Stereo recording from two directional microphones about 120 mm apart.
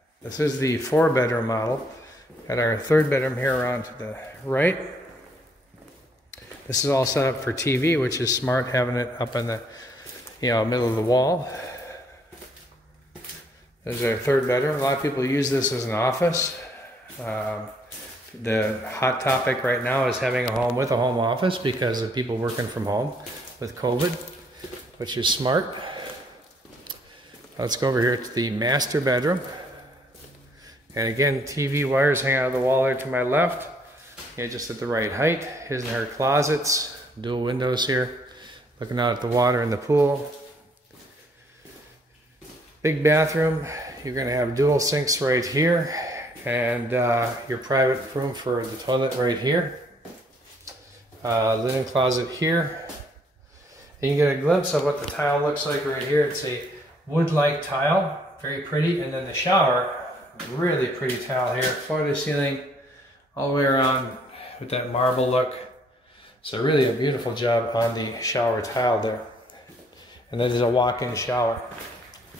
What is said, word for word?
This is the four bedroom model. Got our third bedroom here around to the right. This is all set up for T V, which is smart, having it up in the, you know, middle of the wall. There's our third bedroom. A lot of people use this as an office. Um, the hot topic right now is having a home with a home office because of people working from home with COVID, which is smart. Let's go over here to the master bedroom. And again, T V wires hang out of the wall there to my left. Yeah, just at the right height. His and her closets, dual windows here, looking out at the water and the pool. Big bathroom. You're going to have dual sinks right here, and uh, your private room for the toilet right here. Uh, linen closet here. And you get a glimpse of what the tile looks like right here. It's a wood-like tile, very pretty. And then the shower, really pretty tile here, floor to ceiling, all the way around with that marble look. So really a beautiful job on the shower tile there. And then there's a walk-in shower.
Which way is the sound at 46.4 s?
15° right (ahead or behind).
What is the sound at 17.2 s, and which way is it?
Speech, 10° left (ahead or behind).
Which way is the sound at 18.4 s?
15° left (ahead or behind).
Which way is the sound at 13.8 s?
20° left (ahead or behind).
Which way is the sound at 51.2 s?
25° right (ahead or behind).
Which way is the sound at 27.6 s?
35° right (ahead or behind).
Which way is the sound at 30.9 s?
30° right (ahead or behind).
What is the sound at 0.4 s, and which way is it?
Speech, 25° left (ahead or behind).